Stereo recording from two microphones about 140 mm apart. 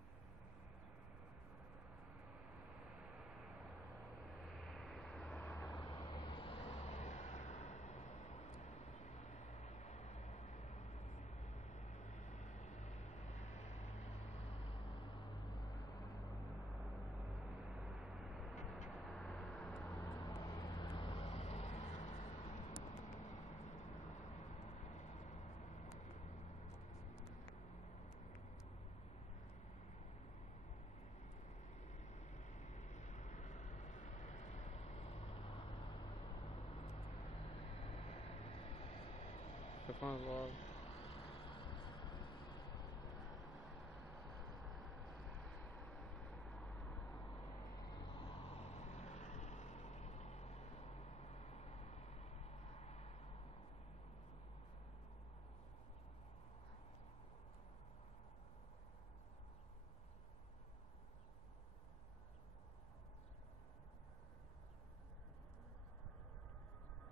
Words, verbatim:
Kafan zoado.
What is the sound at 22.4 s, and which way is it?
Vehicle, 50° left (ahead or behind).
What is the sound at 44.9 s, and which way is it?
Vehicle, centre (ahead or behind).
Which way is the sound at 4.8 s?
5° left (ahead or behind).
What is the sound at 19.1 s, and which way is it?
Vehicle, 5° left (ahead or behind).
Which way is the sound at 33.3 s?
55° left (ahead or behind).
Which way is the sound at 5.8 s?
35° left (ahead or behind).